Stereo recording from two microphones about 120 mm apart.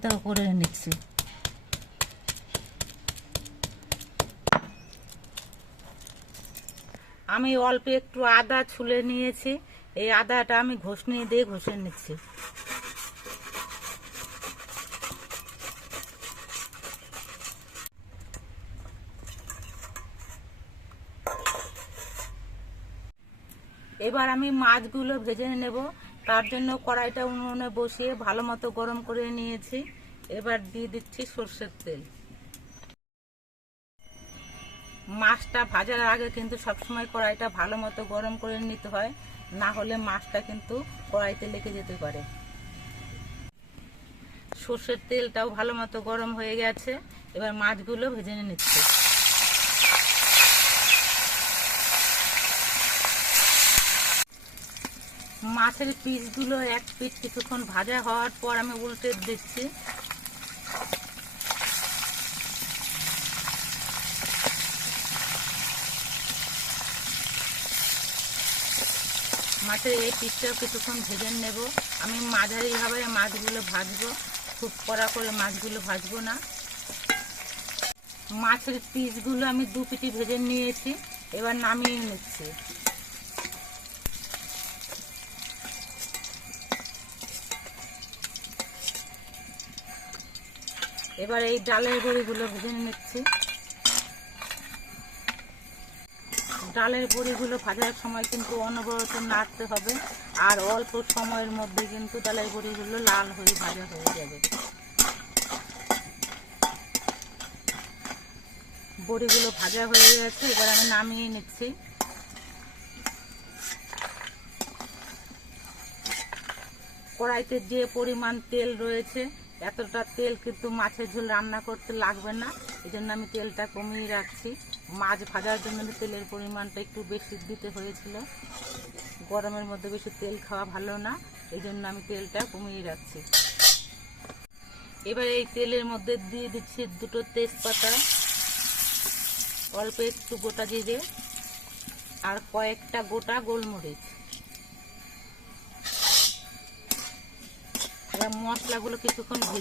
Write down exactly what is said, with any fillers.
করে নিচ্ছি। আমি অল্প একটু আদা ছুলে নিয়েছি, এই আদাটা আমি ঘষনি দিয়ে ঘষে নিচ্ছি। এবার আমি মাছগুলো ভেজে নেব। তার জন্য কড়াইটা উনুনে বসিয়ে ভালো মতো গরম করে নিয়েছি। এবার দিয়ে দিচ্ছি সরষের তেল। মাছটা ভাজার আগে কিন্তু সবসময় কড়াইটা ভালো মতো গরম করে নিতে হয়, না হলে মাছটা কিন্তু কড়াইতে লেগে যেতে পারে। সরষের তেলটাও ভালো মতো গরম হয়ে গেছে, এবার মাছগুলো ভেজে নিচ্ছি। মাছের পিসগুলো এক পিস কিছুক্ষণ ভাজা হওয়ার পর আমি উল্টে দিচ্ছি। মাছের এই পিসটাও কিছুক্ষণ ভেজে নেব। আমি মাঝারিভাবে মাছগুলো ভাজবো, খুব কড়া করে মাছগুলো ভাজবো না। মাছের পিসগুলো আমি দু পিটি ভেজে নিয়েছি, এবার নামিয়ে নিচ্ছি। এবার এই ডালের বড়িগুলো ভেজে নিচ্ছি। ডালের বড়িগুলো ভাজার সময় কিন্তু অনবরত নাড়তে হবে, আর অল্প সময়ের মধ্যে কিন্তু ডালের বড়িগুলো লাল হয়ে ভাজা হয়ে যাবে। বড়িগুলো ভাজা হয়ে গেছে, এবার আমি নামিয়ে নিচ্ছি। কড়াইতে যে পরিমাণ তেল রয়েছে, এতটা তেল কিন্তু মাছের ঝোল রান্না করতে লাগবে না, এই জন্য আমি তেলটা কমিয়ে রাখছি। মাছ ভাজার জন্য তেলের পরিমাণটা একটু বেশি দিতে হয়েছিল, গরমের মধ্যে বেশি তেল খাওয়া ভালো না, এই জন্য আমি তেলটা কমিয়ে রাখছি। এবার এই তেলের মধ্যে দিয়ে দিচ্ছি দুটো তেজপাতা, অল্প একটু গোটা জিরে আর কয়েকটা গোটা গোলমরিচ। এবার মশলাগুলো কিছুক্ষণ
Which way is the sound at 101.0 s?
30° left (ahead or behind).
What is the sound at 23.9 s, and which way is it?
Speech, 20° left (ahead or behind).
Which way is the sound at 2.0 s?
15° left (ahead or behind).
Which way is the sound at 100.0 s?
20° left (ahead or behind).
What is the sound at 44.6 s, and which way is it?
Speech, centre (ahead or behind).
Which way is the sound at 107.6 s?
5° left (ahead or behind).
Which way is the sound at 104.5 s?
15° left (ahead or behind).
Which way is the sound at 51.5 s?
20° left (ahead or behind).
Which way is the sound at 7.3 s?
10° left (ahead or behind).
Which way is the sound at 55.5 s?
20° left (ahead or behind).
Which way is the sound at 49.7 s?
15° left (ahead or behind).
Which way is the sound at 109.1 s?
20° left (ahead or behind).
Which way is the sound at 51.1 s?
5° left (ahead or behind).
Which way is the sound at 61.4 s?
20° left (ahead or behind).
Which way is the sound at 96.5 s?
15° left (ahead or behind).